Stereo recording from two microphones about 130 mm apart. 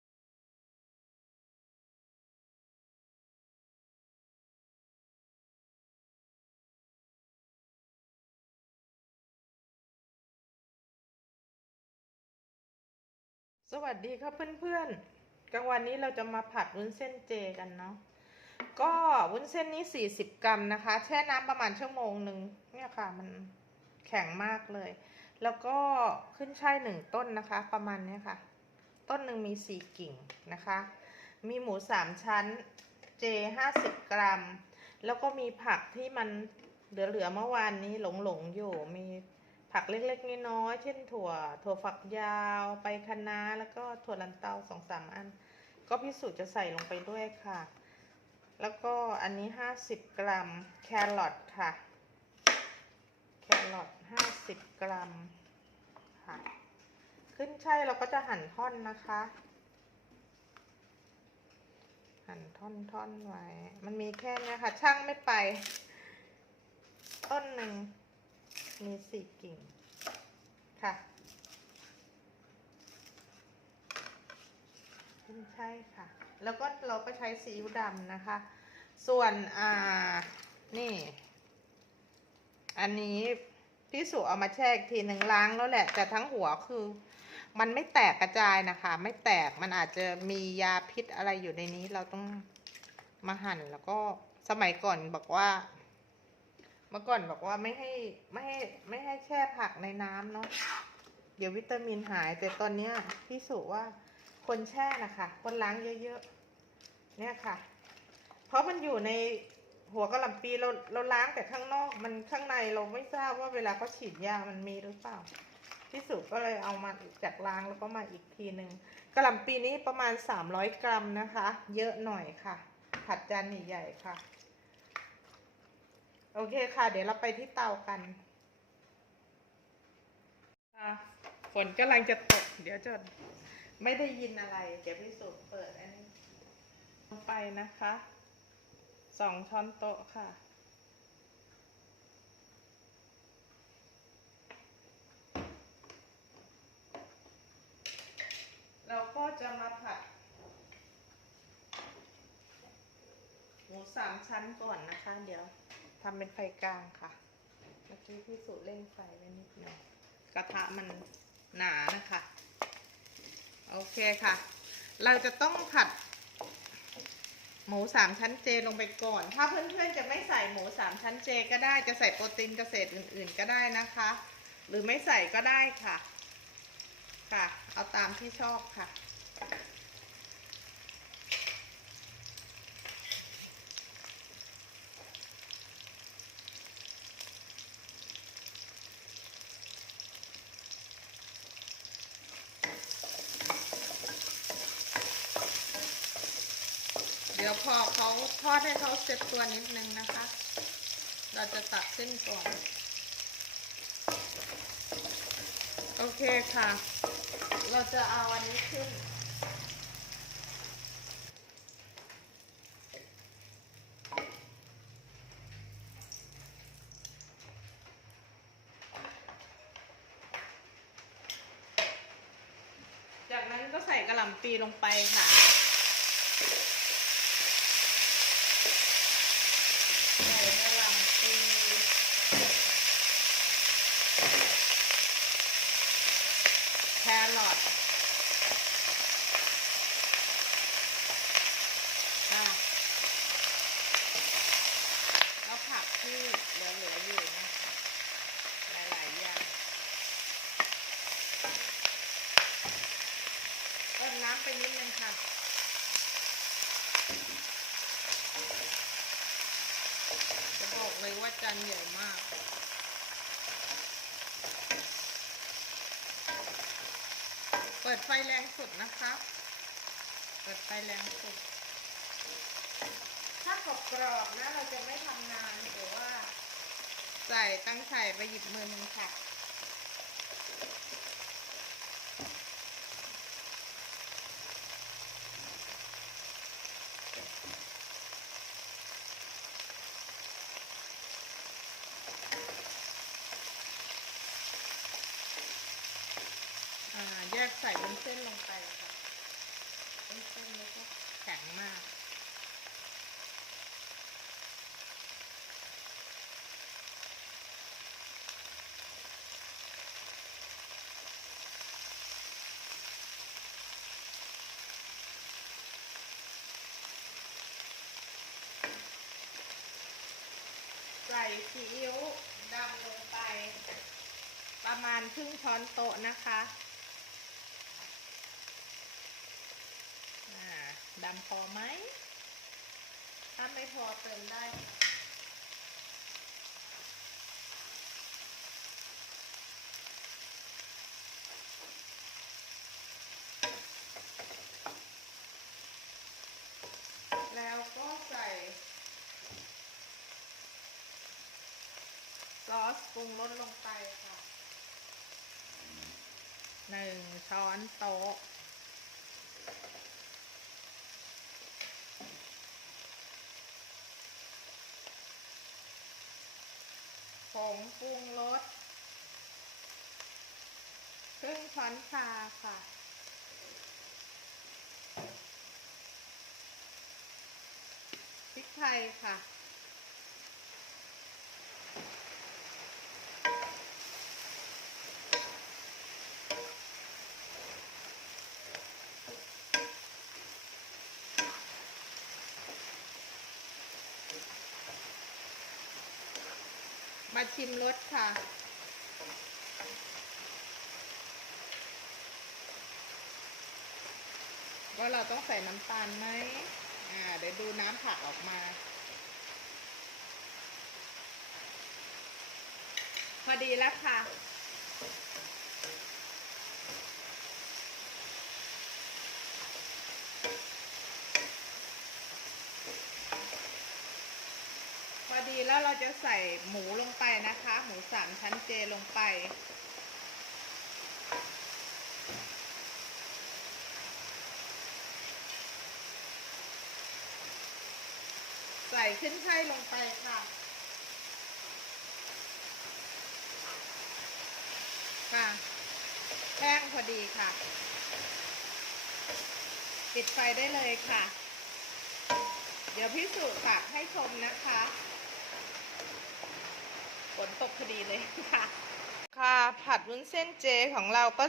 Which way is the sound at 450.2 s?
90° left.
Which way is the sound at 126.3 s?
15° right (ahead or behind).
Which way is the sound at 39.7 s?
10° right (ahead or behind).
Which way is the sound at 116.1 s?
15° right (ahead or behind).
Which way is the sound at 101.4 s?
25° right (ahead or behind).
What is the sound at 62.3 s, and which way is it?
A woman's voice, centre (ahead or behind).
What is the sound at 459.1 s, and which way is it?
A woman's voice, 5° right (ahead or behind).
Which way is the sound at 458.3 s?
65° left (ahead or behind).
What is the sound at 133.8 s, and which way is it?
Speech, 90° left.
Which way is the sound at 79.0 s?
25° left (ahead or behind).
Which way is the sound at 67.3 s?
Centre (ahead or behind).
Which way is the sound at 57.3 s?
5° left (ahead or behind).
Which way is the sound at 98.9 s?
20° right (ahead or behind).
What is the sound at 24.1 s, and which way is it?
A woman's voice, 5° right (ahead or behind).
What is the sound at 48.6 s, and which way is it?
A woman's voice, 5° right (ahead or behind).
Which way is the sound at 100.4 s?
Centre (ahead or behind).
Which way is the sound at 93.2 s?
Centre (ahead or behind).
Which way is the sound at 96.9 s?
10° right (ahead or behind).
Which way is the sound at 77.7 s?
Centre (ahead or behind).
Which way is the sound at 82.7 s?
5° left (ahead or behind).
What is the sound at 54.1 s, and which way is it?
A woman's voice, centre (ahead or behind).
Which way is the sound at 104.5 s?
20° right (ahead or behind).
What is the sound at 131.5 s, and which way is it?
Speech, 90° left.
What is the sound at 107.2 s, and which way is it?
Speech, 15° right (ahead or behind).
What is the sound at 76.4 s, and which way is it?
A woman's voice, 15° left (ahead or behind).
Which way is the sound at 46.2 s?
Centre (ahead or behind).